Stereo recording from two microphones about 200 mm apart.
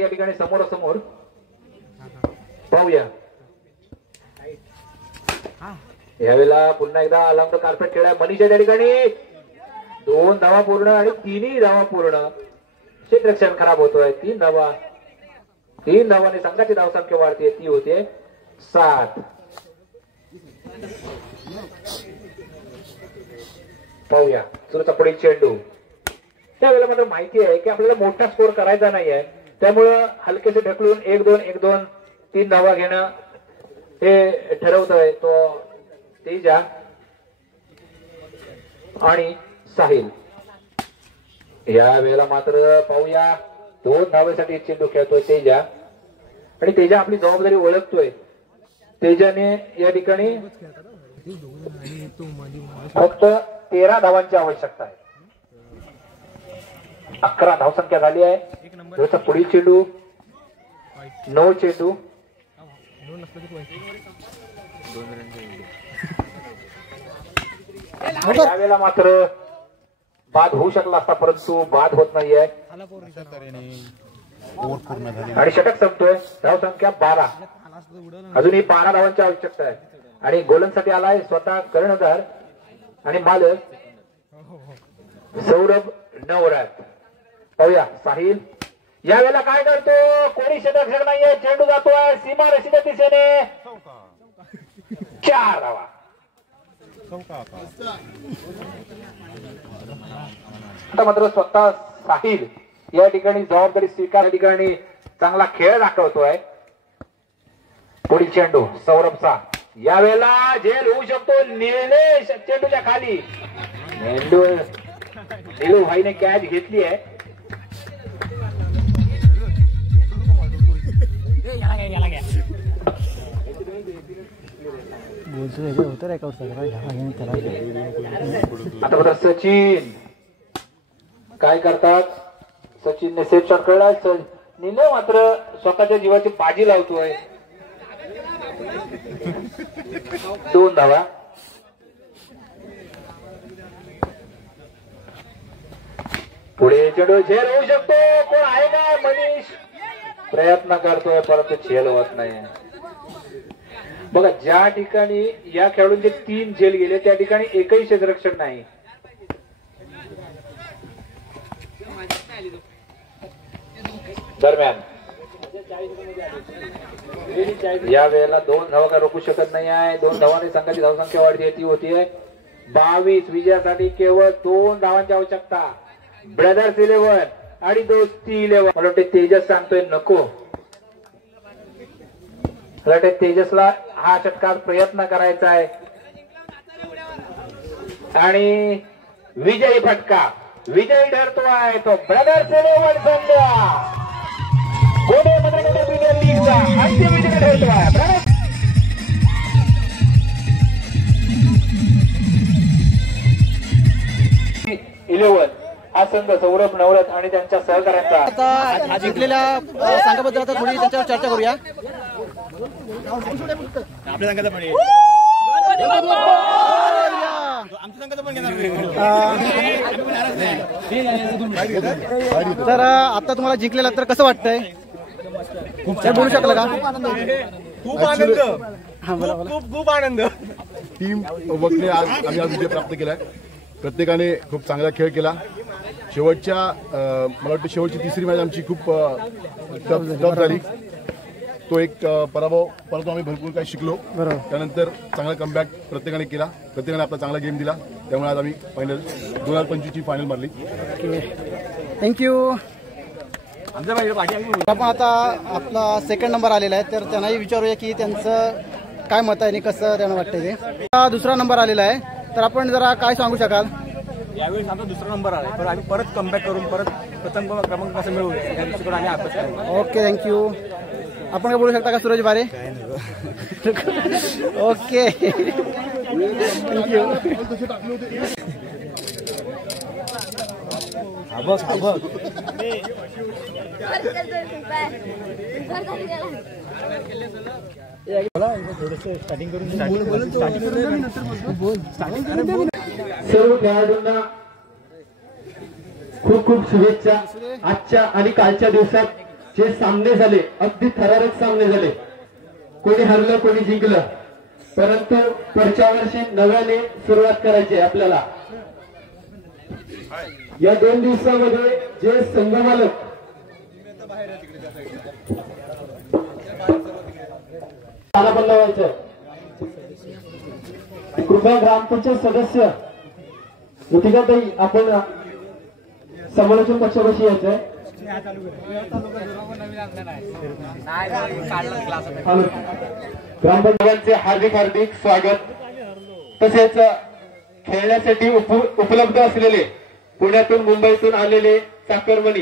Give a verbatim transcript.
या ठिकाणी समोरासमोर पाहूया. यावेळेला पुन्हा एकदा अलाउंड कार्पेट खेळाय मनीषा त्या ठिकाणी दोन धावा पूर्ण आणि तिन्ही धावा पूर्ण. क्षेत्ररक्षण खराब होतोय. तीन धावा तीन धावाने संघाची धावसंख्या वाढते. ती होते सात. पाहूया सुरूचा पुढील चेंडू. त्यावेळेला मात्र माहिती आहे की आपल्याला मोठा स्कोर करायचा नाहीये, त्यामुळं हलकेसे ढकलून एक दोन एक दोन तीन धावा घेणं हे ठरवतोय तो तेजा आणि साहिल. या वेळेला मात्र पाहूया दोन धावेसाठी चेंडू खेळतोय तेजा आणि तेजा आपली जबाबदारी ओळखतोय. तेजाने या ठिकाणी फक्त तेरा धावांची आवश्यकता आहे. अकरा धावसंख्या झाली आहे. पुढील चेंडू नऊ चेंडू यावेळेला मात्र बाद होऊ शकला असता, परंतु बाद होत नाहीये आणि षटक संपतोय. धावसंख्या बारा. अजूनही बारा धावांची आवश्यकता आहे आणि गोलंदाजीसाठी आलाय स्वतः कर्णधार आणि मालक सौरभ नवरात. पाहूया साहिल यावेळेला काय करतो. कोणी क्षेत्ररक्षक नाहीये. चेंडू जातोय सीमा रशीच्या दिशेने. चार धावा. आता मात्र स्वतः साहिल या ठिकाणी जबाबदारी स्वीकार ठिकाणी चांगला खेळ दाखवतोय. पुढील चेंडू सौरभचा. यावेळेला झेल होऊ शकतो. निर्णय चेंडूच्या खाली. मेंदू निलू भाईने कॅच घेतली आहे. आता बघा सचिन काय करतात. सचिनने सेफ शॉट खेळला. निलू मात्र स्वतःच्या जीवाची बाजी लावतोय. दोन धावा. पुढे चेंडू झेल होऊ शकतो. कोण आहे का. मनीष प्रयत्न करतोय परंतु झेल होत नाही. बघा ज्या ठिकाणी या खेळाडूंचे तीन झेल गेले त्या ठिकाणी एकही क्षेत्ररक्षण नाही. दरम्यान या वेळेला दोन धावा का रोखू शकत नाही आहे. दोन धावाने संघाची धावसंख्या वाढते. ती होतीये बावीस. विजयासाठी केवळ दोन धावांची आवश्यकता. ब्रदर्स इलेव्हन आणि दोस्ती इलेव्हन. मला वाटते तेजस सांगतोय नको. तेजसला हा षटकार प्रयत्न करायचा आहे आणि विजयी फटका विजयी ठरतो आहे तो ब्रदर्स इलेव्हन संघ पुणे मध्यंतर प्रीमियर लीगचा अंतिम विजय ठरतो आहे ब्रदर्स इलेव्हन हा संघ सौरभ नवरथ आणि त्यांच्या सहकाऱ्यांचा आता जिंकलेल्या संघाबद्दल आता थोडी त्याच्यावर चर्चा करूया. आपल्या संघाचा पण आमच्या संघाचा पण घेणार तर आता तुम्हाला जिंकलेला तर कसं वाटतंय खूप बोलू शकला का? खूप आनंद खूप खूप खूप आनंद टीम वगैरे आज आम्ही आज विजय प्राप्त केलाय. प्रत्येकाने खूप चांगला खेळ केला. शेवटच्या मला वाटतं शेवटची तिसरी मॅच आमची खूप टफ झाली. तो एक पराभव परंतु आम्ही भरपूर काही शिकलो. त्यानंतर चांगला कमबॅक प्रत्येकाने केला. प्रत्येकाने आपला चांगला गेम दिला. त्यामुळे आज आम्ही फायनल दोन हजार पंचवीस ची फायनल मारली. थँक्यू. आपण आता आपला सेकंड नंबर आलेला आहे तर त्यांनाही विचारूया की त्यांचं काय मत आहे आणि कसं त्यांना वाटतंय ते. दुसरा नंबर आलेला आहे तर आपण जरा काय सांगू शकाल? यावेळी आमचा दुसरा नंबर आला पण आम्ही परत कमबॅक करून परत प्रथम क्रमांक कसं मिळवू या दृष्टीकोन आम्ही अभ्यास केला. Okay thank you. आपण काय बोलू शकता का सूरज बारे? Okay thank you. सर्व खेळाडूंना खूप खूप शुभेच्छा. आजच्या आणि कालच्या दिवसात जे सामने झाले अगदी थरारक सामने झाले. कोणी हरलं कोणी जिंकलं परंतु पुढच्या वर्षी नव्याने सुरुवात करायची आपल्याला. या दोन दिवसामध्ये जे संघमालक पण लावायचं कृपया ग्रामपंचायत सदस्य ऋतिकाताई आपण समालोचन कक्षापाशी यायचंय. ग्रामपंचायतचे हार्दिक हार्दिक स्वागत. तसेच खेळण्यासाठी उपलब्ध असलेले पुण्यातून मुंबईतून आलेले चाकरमणी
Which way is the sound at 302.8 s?
60° right (ahead or behind).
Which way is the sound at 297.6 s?
55° right (ahead or behind).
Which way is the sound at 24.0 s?
50° left (ahead or behind).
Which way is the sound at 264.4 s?
30° left (ahead or behind).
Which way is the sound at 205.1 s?
35° left (ahead or behind).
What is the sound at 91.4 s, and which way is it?
Speech, 40° left (ahead or behind).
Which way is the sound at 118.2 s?
55° left (ahead or behind).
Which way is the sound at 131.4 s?
50° left (ahead or behind).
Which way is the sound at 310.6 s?
55° right (ahead or behind).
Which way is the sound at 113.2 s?
65° left (ahead or behind).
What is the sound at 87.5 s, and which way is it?
A man's voice, 50° left (ahead or behind).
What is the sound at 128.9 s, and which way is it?
Speech, 55° left (ahead or behind).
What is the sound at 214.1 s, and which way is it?
Speech, 45° right (ahead or behind).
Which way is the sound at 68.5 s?
45° left (ahead or behind).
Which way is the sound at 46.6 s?
55° left (ahead or behind).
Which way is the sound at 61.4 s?
50° left (ahead or behind).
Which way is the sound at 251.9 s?
10° right (ahead or behind).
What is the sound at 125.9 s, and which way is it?
Speech, 5° right (ahead or behind).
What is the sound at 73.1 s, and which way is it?
Speech, 25° left (ahead or behind).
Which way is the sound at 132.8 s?
30° left (ahead or behind).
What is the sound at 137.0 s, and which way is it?
Chatter, 65° left (ahead or behind).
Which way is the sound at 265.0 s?
15° left (ahead or behind).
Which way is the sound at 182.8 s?
50° left (ahead or behind).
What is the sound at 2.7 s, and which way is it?
A man's voice, 50° left (ahead or behind).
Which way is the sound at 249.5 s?
5° right (ahead or behind).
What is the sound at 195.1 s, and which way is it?
Music, 30° left (ahead or behind).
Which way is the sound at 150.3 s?
50° left (ahead or behind).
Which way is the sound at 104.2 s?
60° left (ahead or behind).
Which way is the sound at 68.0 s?
45° left (ahead or behind).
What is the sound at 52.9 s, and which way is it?
Speech, 25° left (ahead or behind).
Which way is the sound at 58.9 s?
45° left (ahead or behind).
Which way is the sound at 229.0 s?
Centre (ahead or behind).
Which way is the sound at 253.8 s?
15° right (ahead or behind).